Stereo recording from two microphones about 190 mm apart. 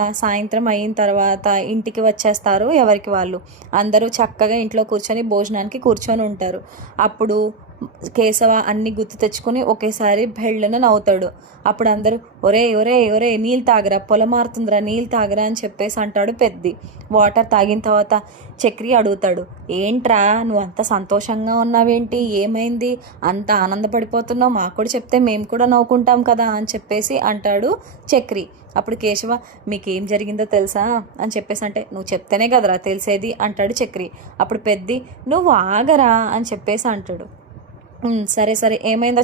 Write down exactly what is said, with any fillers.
సాయంత్రం అయిన తర్వాత ఇంటికి వచ్చేస్తారు ఎవరికి వాళ్ళు. అందరూ చక్కగా ఇంట్లో కూర్చొని భోజనానికి కూర్చొని ఉంటారు. అప్పుడు కేశవ అన్నీ గుర్తు తెచ్చుకొని ఒకేసారి బెళ్ళన నవ్వుతాడు. అప్పుడు అందరూ ఒరే ఒరే ఒరే నీళ్ళు తాగరా, పొలం మారుతుందిరా, నీళ్ళు తాగరా అని చెప్పేసి అంటాడు పెద్ది. వాటర్ తాగిన తర్వాత చక్రి అడుగుతాడు, ఏంట్రా నువ్వు అంత సంతోషంగా ఉన్నావేంటి, ఏమైంది, అంత ఆనందపడిపోతున్నావు, మాకు కూడా చెప్తే మేము కూడా నవ్వుకుంటాం కదా అని చెప్పేసి అంటాడు చక్రి. అప్పుడు కేశవ మీకేం జరిగిందో తెలుసా అని చెప్పేసి అంటే, నువ్వు చెప్తేనే కదరా తెలిసేది అంటాడు చక్రి. అప్పుడు పెద్ది నువ్వు ఆగరా అని చెప్పేసి అంటాడు. సరే సరే ఏమైందో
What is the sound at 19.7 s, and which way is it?
A woman's voice, 40° right (ahead or behind).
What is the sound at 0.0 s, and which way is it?
A woman's voice, 45° right (ahead or behind).